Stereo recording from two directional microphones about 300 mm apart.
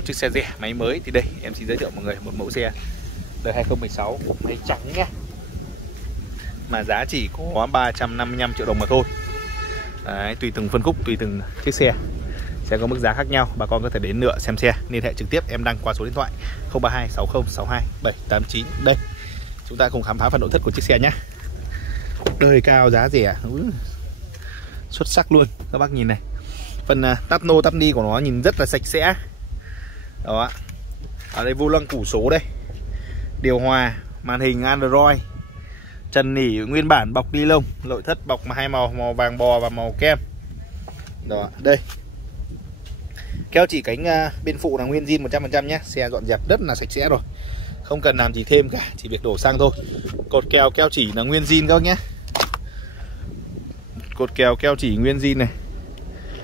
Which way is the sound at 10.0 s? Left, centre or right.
Centre.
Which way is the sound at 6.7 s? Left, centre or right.
Centre.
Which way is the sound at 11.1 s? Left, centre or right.
Centre.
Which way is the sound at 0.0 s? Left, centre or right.
Centre.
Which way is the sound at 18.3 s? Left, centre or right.
Centre.